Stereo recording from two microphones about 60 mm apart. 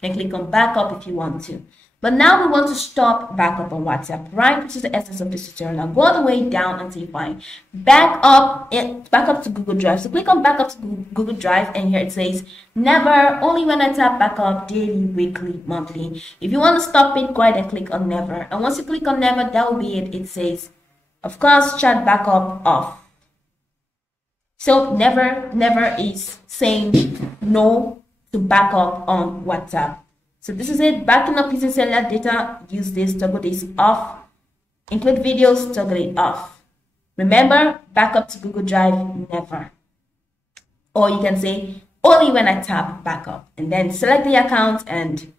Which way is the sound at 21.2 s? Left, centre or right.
Centre.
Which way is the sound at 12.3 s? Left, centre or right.
Centre.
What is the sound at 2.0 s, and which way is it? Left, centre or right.
A woman's voice, centre.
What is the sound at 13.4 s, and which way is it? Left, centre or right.
A woman's voice, centre.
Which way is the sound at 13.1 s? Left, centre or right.
Centre.